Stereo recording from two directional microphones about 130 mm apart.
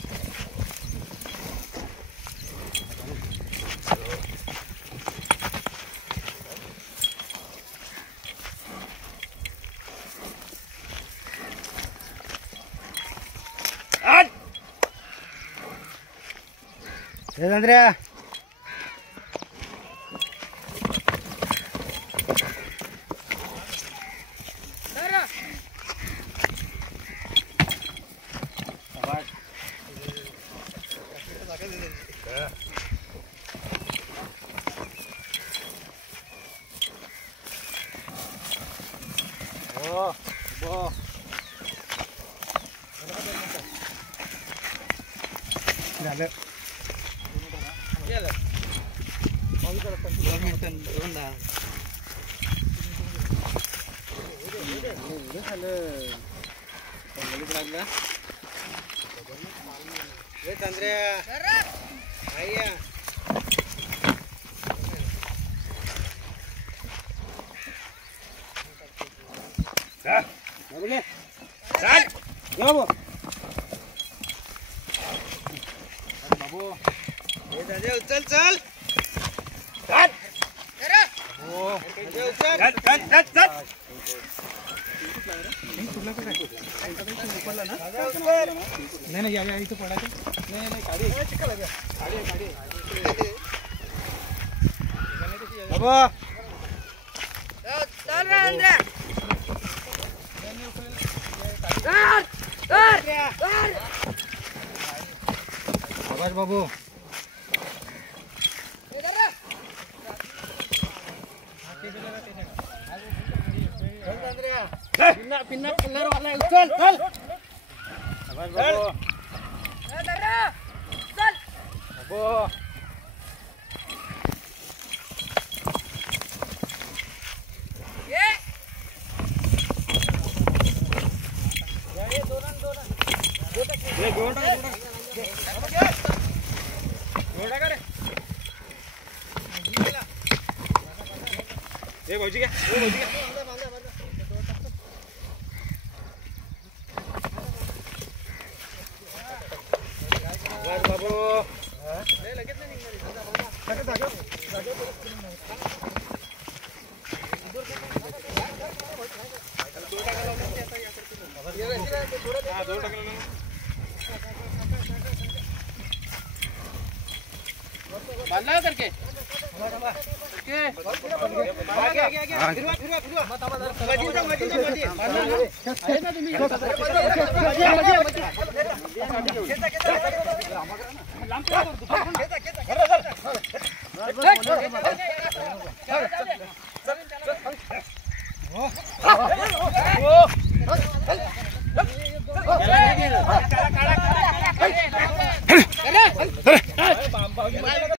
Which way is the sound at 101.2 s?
5° left (ahead or behind).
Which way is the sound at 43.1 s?
20° right (ahead or behind).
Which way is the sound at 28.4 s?
30° right (ahead or behind).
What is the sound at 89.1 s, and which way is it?
Speech, 35° left (ahead or behind).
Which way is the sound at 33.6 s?
40° right (ahead or behind).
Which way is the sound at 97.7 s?
60° right (ahead or behind).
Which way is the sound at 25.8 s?
25° left (ahead or behind).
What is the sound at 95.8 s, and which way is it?
Speech, 15° right (ahead or behind).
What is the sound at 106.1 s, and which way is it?
Speech, 40° right (ahead or behind).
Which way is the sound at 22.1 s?
30° right (ahead or behind).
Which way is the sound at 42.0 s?
60° right (ahead or behind).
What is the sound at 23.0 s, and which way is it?
Horse, 30° right (ahead or behind).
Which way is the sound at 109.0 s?
45° left (ahead or behind).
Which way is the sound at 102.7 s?
10° left (ahead or behind).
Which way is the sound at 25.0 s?
40° left (ahead or behind).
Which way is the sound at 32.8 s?
5° left (ahead or behind).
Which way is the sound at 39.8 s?
15° left (ahead or behind).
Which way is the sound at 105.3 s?
40° right (ahead or behind).